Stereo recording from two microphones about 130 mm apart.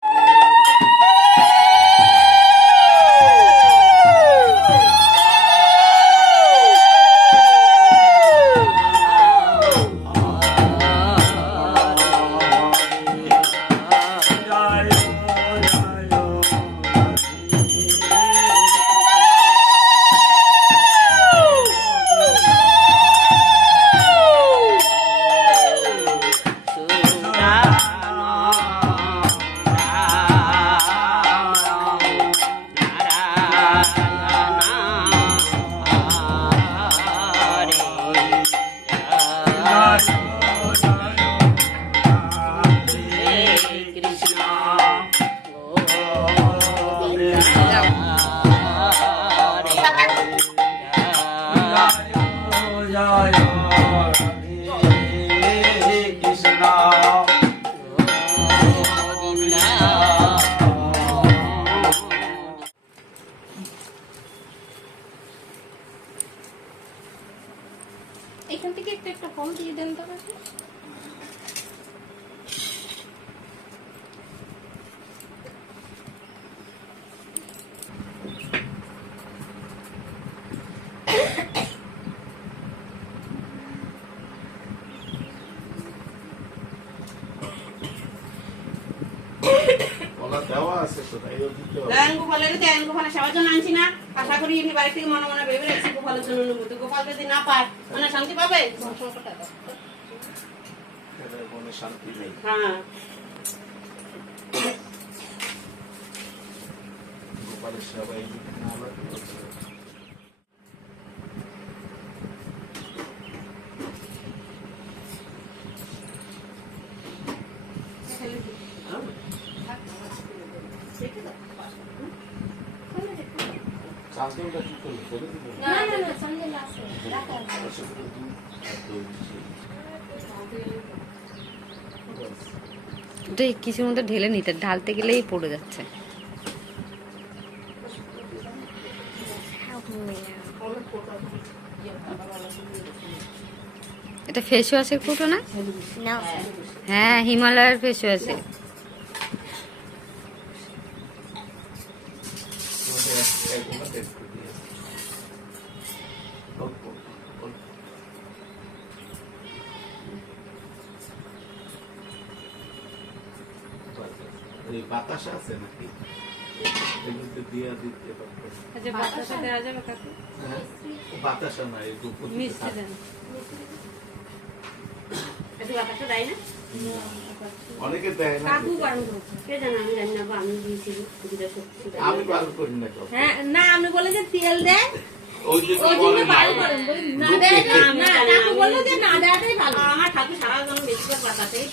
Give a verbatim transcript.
এখান থেকে একটু একটু ফল দিয়ে দেন তো কাছে। সবার জন্য আনছি না, আশা করি এমনি বাড়ি থেকে মনে মনে ভেবে রেখেছি গোপালের জন্য অনুভূতি। গোপাল যদি না পায় মানে শান্তি পাবে, শান্তি নেই। হ্যাঁ, গোপালের সবাই না না না সন্ধ্যে লাস্টে রাখা আছে তো কিছুর মধ্যে ঢেলে নিতে, ঢালতে গেলেই পড়ে যাচ্ছে। এটা ফেস ওয়াশের ফটো না? হ্যাঁ, হিমালয়ের ফেস ওয়াশে। বাতাসা আছে নাকি? দিয়া দিতে পারবে। আচ্ছা, বাতাসা দেওয়া যাবে কাকু? হ্যাঁ, বাতাসা না, এই দুপুর মিষ্টি দেন। এটা বাতাসা দেয় না? অনেকে দেয় না। কাকু বারণ করছে। কে জানে, আমি জানি না, আমি দিয়েছি দুধের সত্যি। আমি বারণ করি না তো। হ্যাঁ, না আমি বলে যে তেল দেয়। ওই যে বলে বারণ করেন, না দেয় না, কাকু বলল যে না দেওয়াটাই ভালো। আমার ঠাকুর সারা জীবন বেশি করে বাতাসে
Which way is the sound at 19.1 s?
15° left (ahead or behind).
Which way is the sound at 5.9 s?
Centre (ahead or behind).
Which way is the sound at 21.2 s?
10° left (ahead or behind).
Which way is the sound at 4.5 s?
15° left (ahead or behind).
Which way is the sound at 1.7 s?
Centre (ahead or behind).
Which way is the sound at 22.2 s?
5° right (ahead or behind).